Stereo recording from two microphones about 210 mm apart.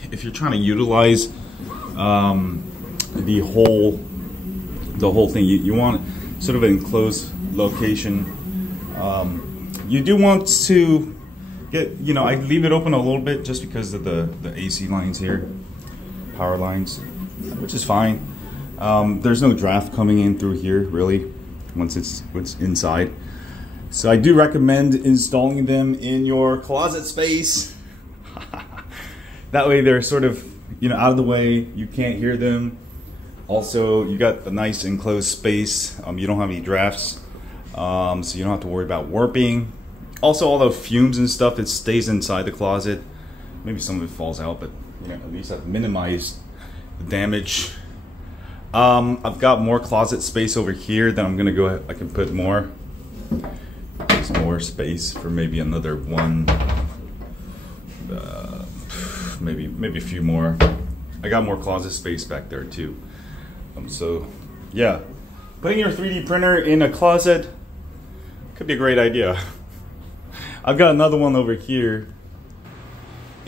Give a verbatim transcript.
If you're trying to utilize um, the whole the whole thing, you, you want sort of an enclosed location. Um, you do want to get, you know, I leave it open a little bit just because of the, the A C lines here, power lines, which is fine. Um, there's no draft coming in through here really once it's, it's inside. So I do recommend installing them in your closet space. That way they're sort of, you know, out of the way, you can't hear them. Also, you got a nice enclosed space. Um, you don't have any drafts, um, so you don't have to worry about warping. Also, all the fumes and stuff, it stays inside the closet. Maybe some of it falls out, but you know, at least I've minimized the damage. Um, I've got more closet space over here that I'm gonna go ahead, I can put more. There's more space for maybe another one. Uh, maybe maybe a few more. I got more closet space back there too. Um, so yeah, putting your three D printer in a closet could be a great idea. I've got another one over here.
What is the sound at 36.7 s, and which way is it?
Speech, 5° left (ahead or behind).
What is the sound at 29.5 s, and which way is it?
Speech, 5° right (ahead or behind).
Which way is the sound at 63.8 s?
10° right (ahead or behind).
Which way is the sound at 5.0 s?
Centre (ahead or behind).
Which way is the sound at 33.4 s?
25° right (ahead or behind).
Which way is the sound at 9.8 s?
5° right (ahead or behind).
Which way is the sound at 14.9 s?
10° right (ahead or behind).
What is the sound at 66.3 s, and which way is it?
Speech, 15° right (ahead or behind).